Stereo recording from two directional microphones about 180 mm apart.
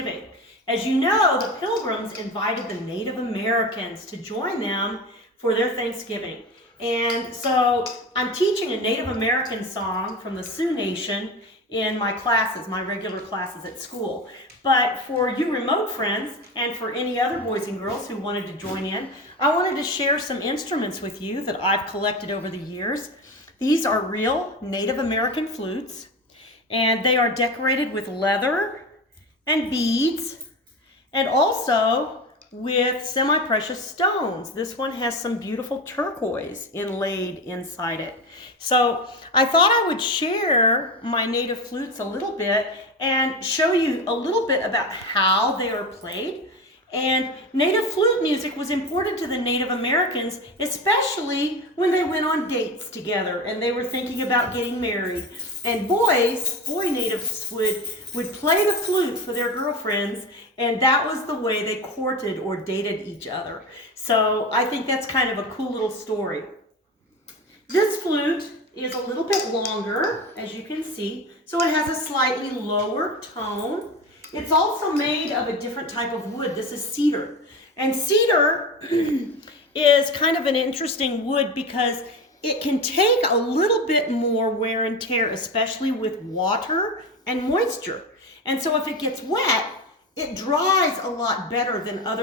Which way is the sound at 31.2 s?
25° left (ahead or behind).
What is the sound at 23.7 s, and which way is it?
Speech, 20° left (ahead or behind).